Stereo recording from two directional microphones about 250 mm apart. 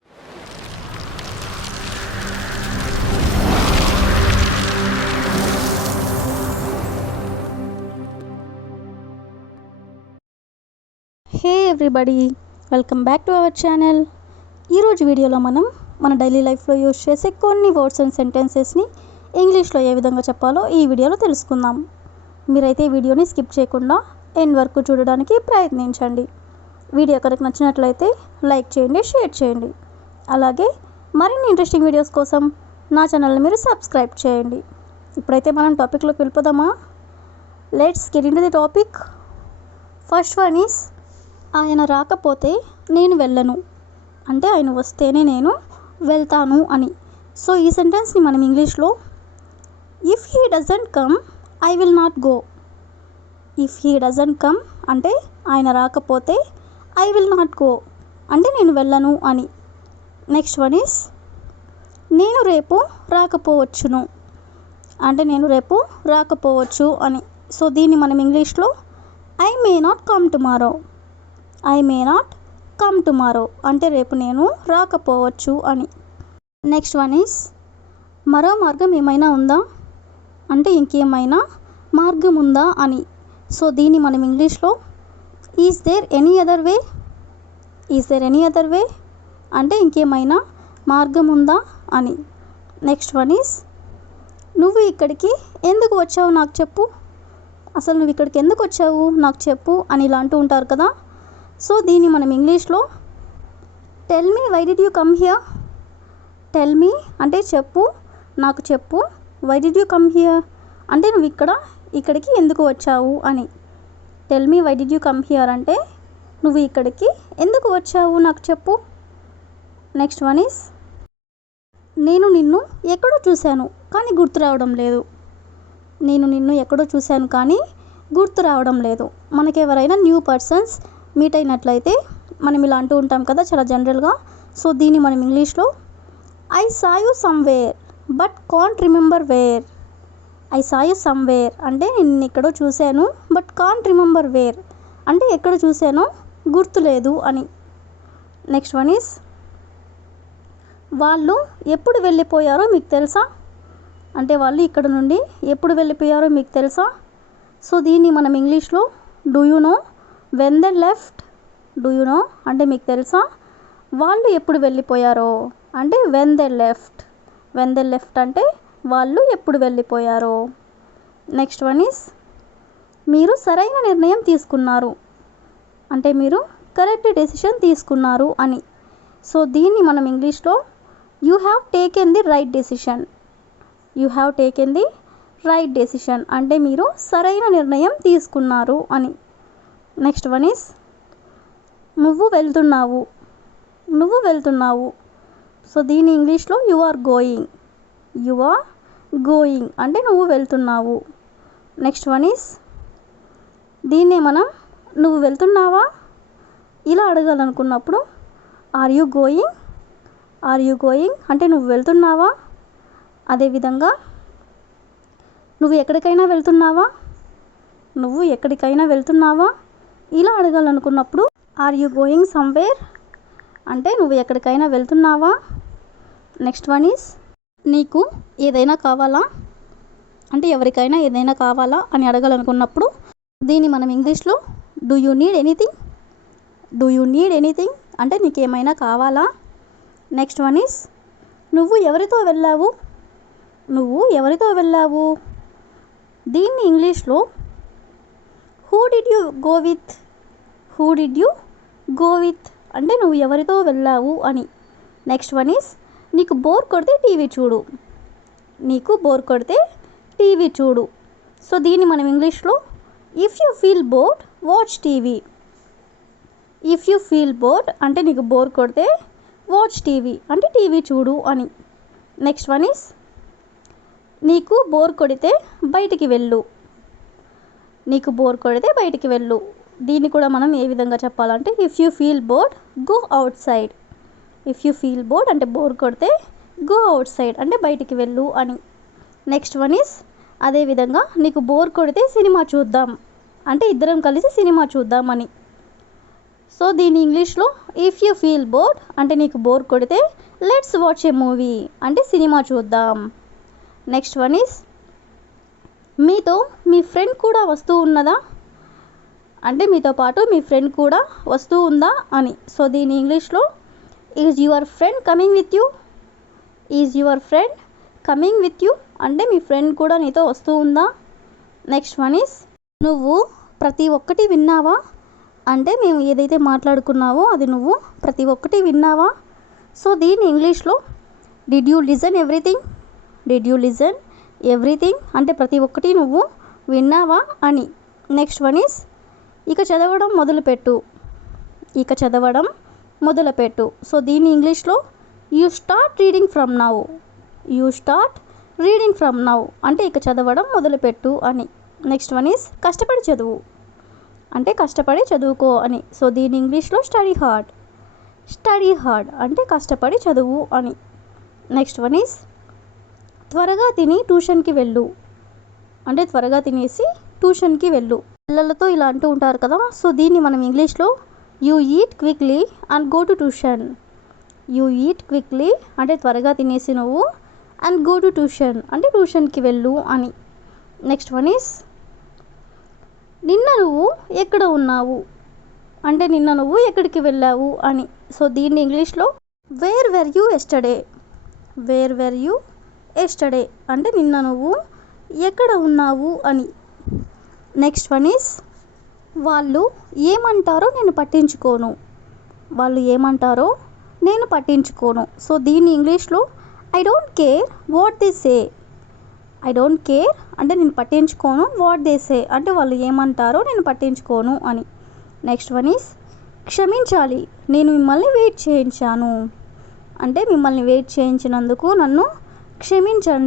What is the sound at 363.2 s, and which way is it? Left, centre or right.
Speech, left.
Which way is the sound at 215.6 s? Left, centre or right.
Left.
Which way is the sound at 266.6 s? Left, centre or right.
Left.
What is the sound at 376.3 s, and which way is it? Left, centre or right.
A woman's voice, left.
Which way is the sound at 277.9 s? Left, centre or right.
Left.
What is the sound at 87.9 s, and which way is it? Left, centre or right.
A woman's voice, left.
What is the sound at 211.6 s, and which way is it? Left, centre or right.
A woman's voice, left.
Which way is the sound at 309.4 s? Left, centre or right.
Left.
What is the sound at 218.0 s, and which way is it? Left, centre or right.
A woman's voice, left.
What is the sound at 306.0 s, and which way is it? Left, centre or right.
Speech, left.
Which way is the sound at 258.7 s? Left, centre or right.
Left.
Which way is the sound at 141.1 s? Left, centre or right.
Left.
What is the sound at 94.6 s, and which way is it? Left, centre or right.
Speech, left.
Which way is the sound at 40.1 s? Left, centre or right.
Left.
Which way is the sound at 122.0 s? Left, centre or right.
Left.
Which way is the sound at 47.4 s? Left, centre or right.
Left.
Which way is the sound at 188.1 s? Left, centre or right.
Left.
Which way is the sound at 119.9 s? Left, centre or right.
Left.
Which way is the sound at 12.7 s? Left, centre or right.
Left.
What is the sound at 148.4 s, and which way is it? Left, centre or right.
A woman's voice, left.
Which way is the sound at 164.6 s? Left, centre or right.
Left.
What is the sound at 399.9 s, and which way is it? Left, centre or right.
A woman's voice, left.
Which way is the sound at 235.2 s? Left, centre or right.
Left.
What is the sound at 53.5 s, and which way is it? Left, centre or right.
Speech, left.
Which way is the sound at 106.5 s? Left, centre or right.
Left.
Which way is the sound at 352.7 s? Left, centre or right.
Left.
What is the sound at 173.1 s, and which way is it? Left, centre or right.
Speech, left.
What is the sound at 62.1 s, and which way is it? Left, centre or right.
Speech, left.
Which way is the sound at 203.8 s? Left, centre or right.
Left.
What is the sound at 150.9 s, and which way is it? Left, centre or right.
A woman's voice, left.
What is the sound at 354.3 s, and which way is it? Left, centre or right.
Speech, left.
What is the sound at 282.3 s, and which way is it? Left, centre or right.
A woman's voice, left.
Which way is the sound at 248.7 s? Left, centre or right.
Left.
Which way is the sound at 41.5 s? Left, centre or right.
Left.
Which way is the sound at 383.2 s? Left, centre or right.
Left.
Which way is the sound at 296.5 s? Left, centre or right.
Left.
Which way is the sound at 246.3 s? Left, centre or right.
Left.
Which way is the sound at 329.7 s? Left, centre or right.
Left.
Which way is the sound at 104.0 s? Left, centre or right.
Left.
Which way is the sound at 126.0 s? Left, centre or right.
Left.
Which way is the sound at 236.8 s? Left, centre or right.
Left.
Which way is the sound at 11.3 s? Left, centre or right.
Left.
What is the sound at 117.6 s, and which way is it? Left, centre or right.
A woman's voice, left.